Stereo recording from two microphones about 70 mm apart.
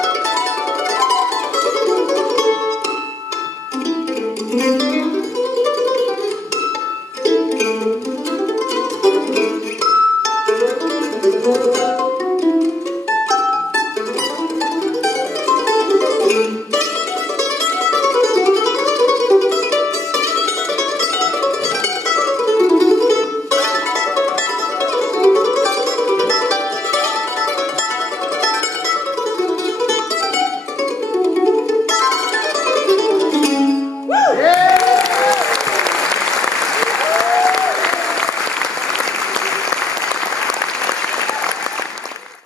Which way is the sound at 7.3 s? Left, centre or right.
Centre.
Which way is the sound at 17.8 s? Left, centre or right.
Centre.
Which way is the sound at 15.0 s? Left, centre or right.
Left.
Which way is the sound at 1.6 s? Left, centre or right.
Centre.